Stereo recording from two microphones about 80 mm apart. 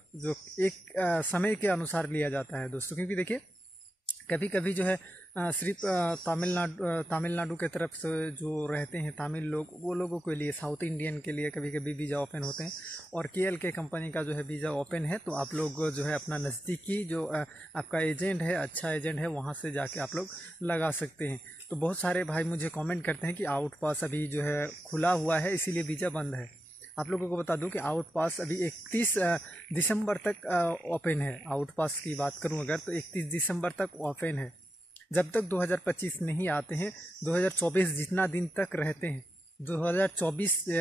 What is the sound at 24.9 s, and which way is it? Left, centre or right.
Speech, centre.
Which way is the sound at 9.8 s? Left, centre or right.
Centre.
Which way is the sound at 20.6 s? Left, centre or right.
Left.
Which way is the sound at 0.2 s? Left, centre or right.
Left.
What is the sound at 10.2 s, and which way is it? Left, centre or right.
Speech, left.